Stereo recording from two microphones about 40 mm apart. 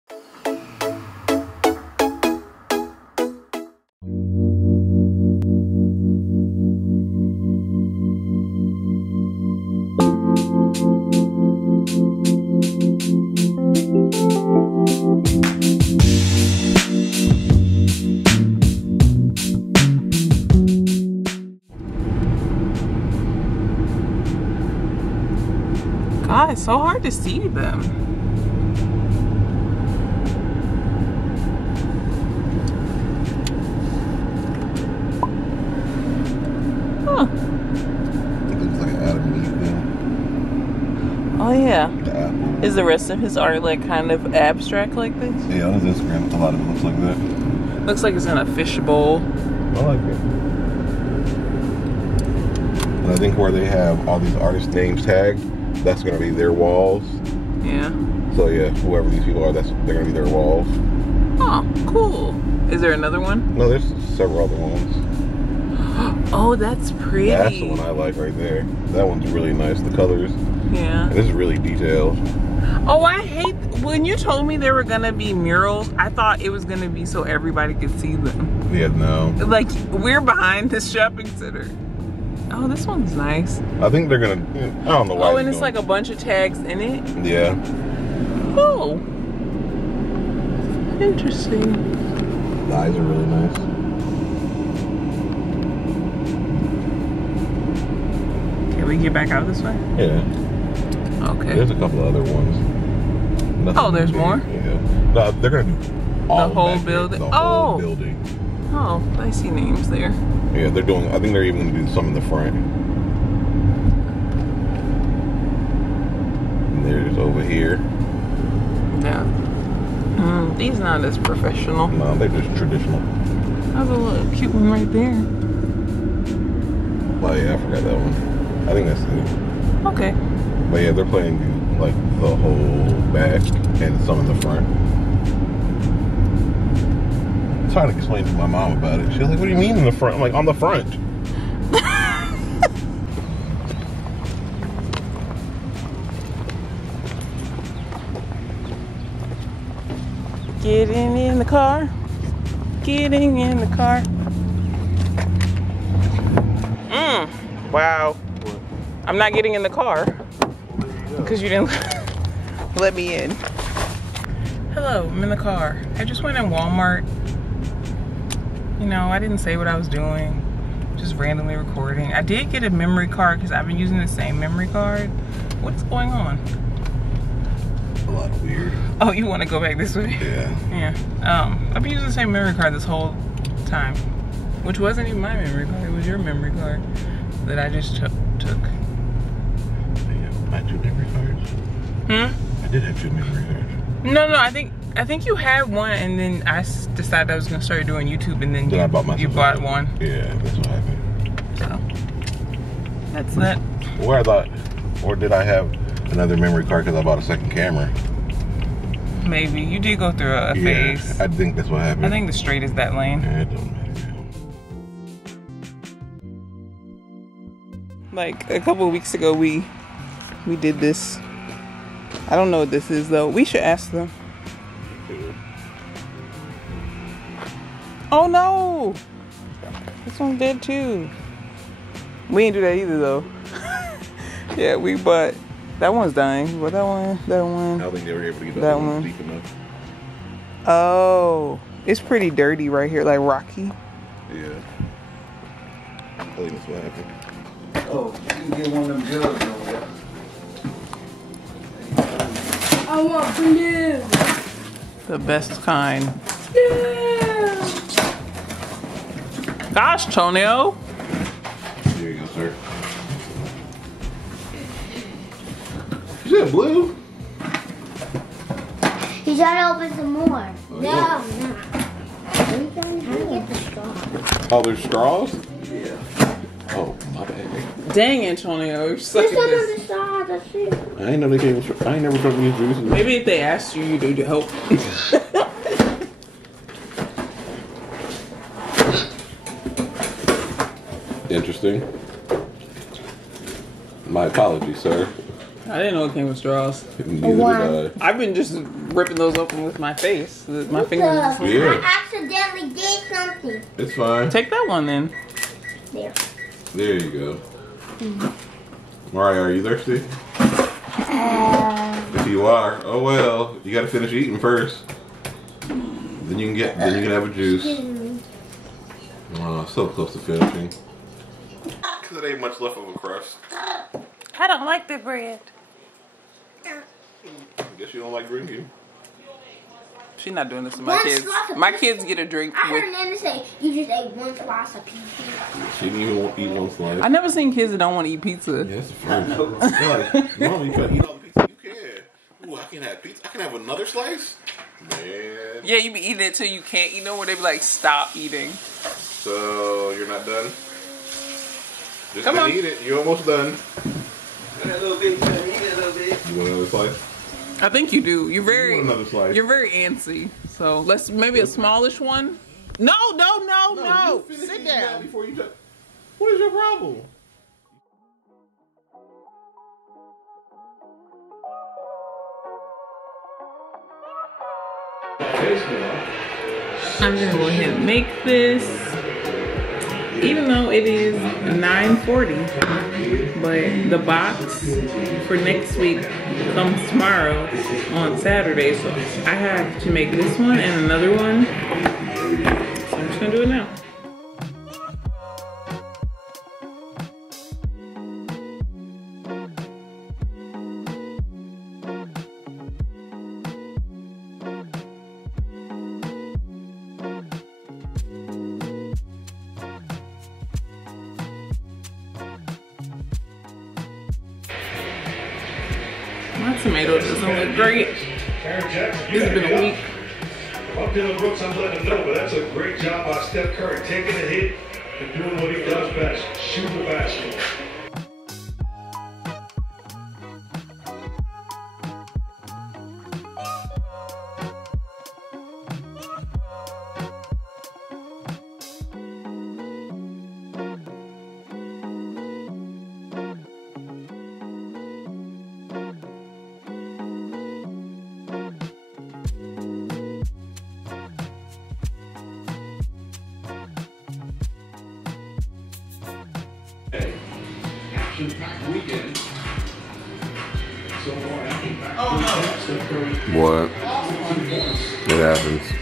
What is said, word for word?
God, it's so hard to see them. Huh. I think it looks like an Adam and Eve thing. Oh yeah. The Is the rest of his art like kind of abstract like this? Yeah, on his Instagram, a lot of it looks like that. Looks like it's in a fishbowl. I like it. And I think where they have all these artist names tagged, that's gonna be their walls. Yeah. So yeah, whoever these people are, that's they're gonna be their walls. Oh, cool. Is there another one? No, there's several other ones. Oh, that's pretty. That's the one I like right there. That one's really nice. The colors. Yeah. And this is really detailed. Oh, I hate when you told me there were gonna be murals. I thought it was gonna be so everybody could see them. Yeah, no. Like we're behind this shopping center. Oh, this one's nice. I think they're gonna, I don't know why. Oh, and it's like a bunch of tags in it? Yeah. Oh. Interesting. The eyes are really nice. Can we get back out this way? Yeah. Okay. There's a couple of other ones. Nothing oh, there's big. More? Yeah. No, they're gonna do all the whole building. The whole oh. building. Oh, I see names there. Yeah, they're doing, I think they're even gonna do some in the front. And there's over here. Yeah. Mm, these not as professional. No, they're just traditional. That's a little cute one right there. Oh yeah, I forgot that one. I think that's it. Okay. But yeah, they're playing like the whole back and some in the front. Trying to explain to my mom about it. She was like, what do you mean in the front? I'm like, on the front. Getting in the car. Getting in the car. Mmm. Wow. What? I'm not getting in the car. Because you didn't let me in. Hello, I'm in the car. I just went in Walmart. You know, I didn't say what I was doing, just randomly recording. I did get a memory card because I've been using the same memory card. What's going on? A lot of weird. Oh, you want to go back this way? Yeah. Yeah. Um, I've been using the same memory card this whole time, which wasn't even my memory card. It was your memory card that I just took. took. Yeah, I had two memory cards. Hmm? I did have two memory cards. No, no, I think I think you had one, and then I decided I was gonna start doing YouTube, and then, then you, I bought myself you bought one. Yeah, that's what happened. So that's that. Or I thought, or did I have another memory card because I bought a second camera? Maybe you did go through a, a yeah, phase. I think that's what happened. I think the straight is that lane. Yeah, it don't matter. Like a couple of weeks ago, we we did this. I don't know what this is though. We should ask them. Oh no! This one's dead too. We ain't do that either though. Yeah, we bought that one's dying. But that one, that one. I don't think they were able to get that one deep enough. Oh, it's pretty dirty right here, like rocky. Yeah. Oh, that's what happened. Oh, you can get one of them jugs over there. I want blue. The best kind. Yeah. Gosh, Tonio. Here you go, sir. You said blue? He's trying to open some more. Oh, no, yeah. no. How do you get the straw? Oh, there's straws? Yeah. Oh, my bad. Dang, Antonio, you're such a good. I ain't know they came. I ain't never told me to use. Maybe if they asked you, you do help. Interesting. My apologies, sir. I didn't know it came with straws. Neither did I. I've been just ripping those open with my face. My fingers. Yeah. I accidentally did something. It's fine. Take that one then. There. There you go. Mm-hmm. Mariah, are you thirsty? Uh, if you are, oh well. You gotta finish eating first. Then you can get. Then you can have a juice. Oh, so close to finishing. Cause it ain't much left of a crust. I don't like the bread. I guess you don't like drinking. She's not doing this to my one kids. My kids get a drink. I heard Nana say you just ate one slice of pizza. She didn't even eat one slice. I never seen kids that don't want to eat pizza. Yeah, that's the first. Like, Mom, you can eat all the pizza you can. Ooh, I can have pizza. I can have another slice. Man. Yeah, you be eating it till you can't. You know where they be like, stop eating. So you're not done. Just Come on. Eat it. You're almost done. A little bit. Eat it a little bit. You want another slice? I think you do. You're very, you you're very antsy. So let's maybe a smallish one. No, no, no, no. no. Sit down before you touch. What is your problem? I'm gonna go ahead and make this, even though it is nine forty. But the box for next week comes tomorrow on Saturday, so I have to make this one and another one. So I'm just gonna do it now. My tomato doesn't look great. This has been a week. Well, Dylan Brooks, I'm letting him know, but that's a great job by Steph Curry, taking a hit and doing what he does best, shoot the basketball. Action-packed weekend. So far, action-packed. Oh no! What? It happens.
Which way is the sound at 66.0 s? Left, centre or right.
Centre.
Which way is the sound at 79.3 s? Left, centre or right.
Centre.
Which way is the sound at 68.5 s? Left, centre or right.
Centre.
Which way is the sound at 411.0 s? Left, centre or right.
Centre.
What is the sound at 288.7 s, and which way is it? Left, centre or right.
Cupboard open or close, centre.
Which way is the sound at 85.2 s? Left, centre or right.
Centre.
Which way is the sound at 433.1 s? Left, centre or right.
Centre.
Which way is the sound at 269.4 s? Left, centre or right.
Centre.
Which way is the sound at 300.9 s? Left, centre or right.
Centre.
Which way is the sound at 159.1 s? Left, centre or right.
Centre.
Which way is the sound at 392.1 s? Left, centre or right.
Centre.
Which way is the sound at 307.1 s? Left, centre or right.
Centre.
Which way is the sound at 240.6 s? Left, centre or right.
Centre.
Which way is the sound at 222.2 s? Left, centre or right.
Centre.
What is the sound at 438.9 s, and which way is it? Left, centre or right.
Music, centre.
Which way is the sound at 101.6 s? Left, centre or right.
Left.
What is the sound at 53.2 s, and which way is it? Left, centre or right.
Speech, left.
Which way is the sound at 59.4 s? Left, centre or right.
Centre.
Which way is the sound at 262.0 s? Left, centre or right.
Centre.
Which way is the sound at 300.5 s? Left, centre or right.
Centre.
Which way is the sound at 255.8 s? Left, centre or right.
Centre.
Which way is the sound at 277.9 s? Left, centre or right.
Centre.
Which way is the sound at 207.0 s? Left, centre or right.
Right.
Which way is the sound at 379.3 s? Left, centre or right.
Centre.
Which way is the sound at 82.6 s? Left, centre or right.
Centre.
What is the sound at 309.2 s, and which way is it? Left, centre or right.
Speech, centre.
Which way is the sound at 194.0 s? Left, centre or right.
Centre.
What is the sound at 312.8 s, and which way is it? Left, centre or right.
Speech, centre.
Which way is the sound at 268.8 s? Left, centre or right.
Centre.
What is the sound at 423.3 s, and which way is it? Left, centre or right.
Speech, centre.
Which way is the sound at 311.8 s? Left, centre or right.
Centre.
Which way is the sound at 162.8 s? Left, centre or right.
Left.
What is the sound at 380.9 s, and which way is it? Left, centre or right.
A man's voice, centre.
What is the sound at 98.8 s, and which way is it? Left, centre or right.
Vehicle, centre.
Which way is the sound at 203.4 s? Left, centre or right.
Left.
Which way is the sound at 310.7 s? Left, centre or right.
Centre.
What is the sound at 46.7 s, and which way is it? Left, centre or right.
Speech, centre.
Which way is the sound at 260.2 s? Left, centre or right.
Centre.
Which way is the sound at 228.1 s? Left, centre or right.
Centre.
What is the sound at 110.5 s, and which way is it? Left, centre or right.
Speech, centre.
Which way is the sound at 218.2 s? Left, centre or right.
Centre.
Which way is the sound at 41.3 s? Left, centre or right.
Centre.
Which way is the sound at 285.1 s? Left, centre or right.
Centre.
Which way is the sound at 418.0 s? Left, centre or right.
Centre.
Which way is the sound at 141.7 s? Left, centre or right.
Centre.